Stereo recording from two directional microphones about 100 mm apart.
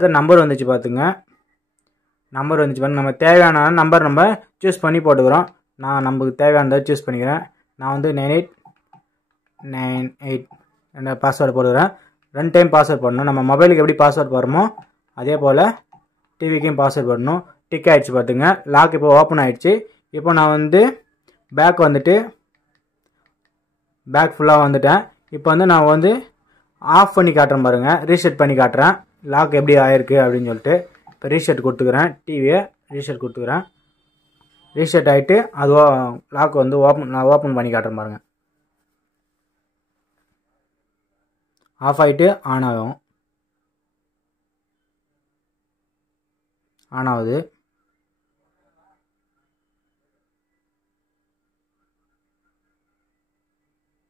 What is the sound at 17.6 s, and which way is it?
Speech, 25° left (ahead or behind).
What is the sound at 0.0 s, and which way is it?
A man's voice, 20° left (ahead or behind).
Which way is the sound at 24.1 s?
35° left (ahead or behind).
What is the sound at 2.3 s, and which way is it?
A man's voice, 20° left (ahead or behind).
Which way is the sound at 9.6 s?
35° left (ahead or behind).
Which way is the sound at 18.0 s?
20° left (ahead or behind).